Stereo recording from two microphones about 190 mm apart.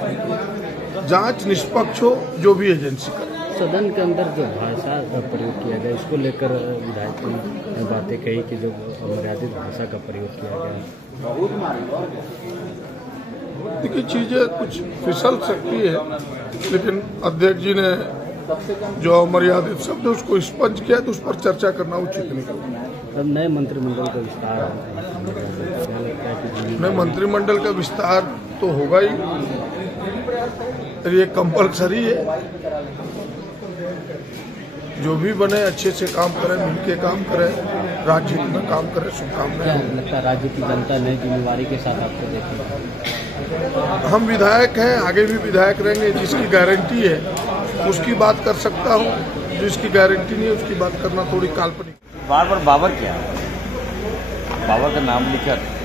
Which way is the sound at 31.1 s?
5° right (ahead or behind).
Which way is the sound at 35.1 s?
Centre (ahead or behind).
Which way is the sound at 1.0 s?
Centre (ahead or behind).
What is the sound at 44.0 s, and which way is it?
A man's voice, centre (ahead or behind).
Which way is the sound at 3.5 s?
35° right (ahead or behind).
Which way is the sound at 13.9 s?
Centre (ahead or behind).